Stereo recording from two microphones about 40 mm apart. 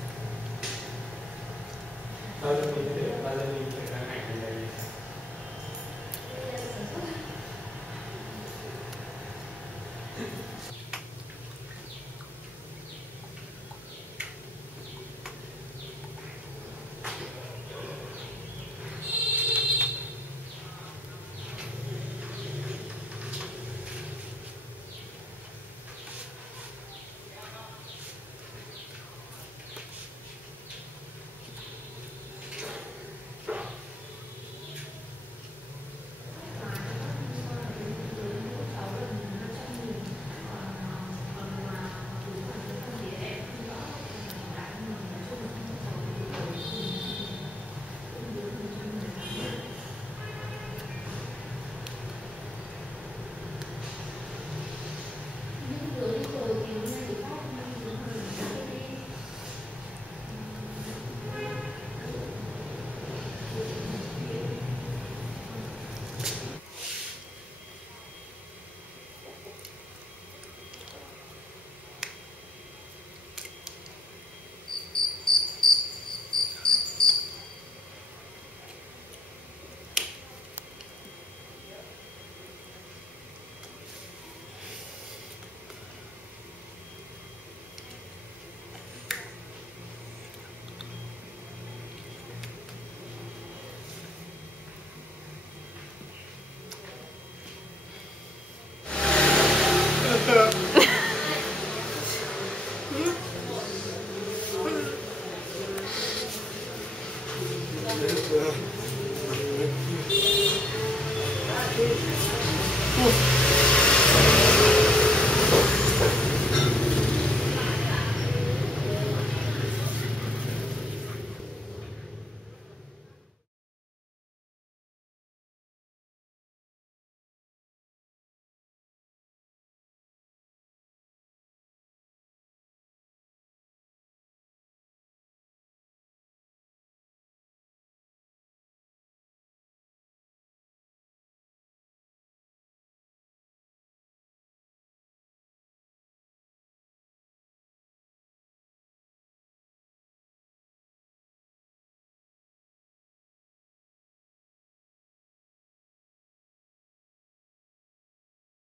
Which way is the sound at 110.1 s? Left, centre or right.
Left.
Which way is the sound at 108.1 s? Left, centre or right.
Centre.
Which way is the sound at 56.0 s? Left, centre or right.
Centre.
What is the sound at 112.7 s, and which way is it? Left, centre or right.
Music, centre.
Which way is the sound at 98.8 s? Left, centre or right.
Left.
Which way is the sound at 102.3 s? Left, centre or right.
Centre.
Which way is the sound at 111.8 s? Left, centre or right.
Centre.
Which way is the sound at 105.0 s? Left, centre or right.
Centre.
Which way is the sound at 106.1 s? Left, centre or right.
Centre.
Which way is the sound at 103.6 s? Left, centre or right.
Left.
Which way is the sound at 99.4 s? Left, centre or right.
Centre.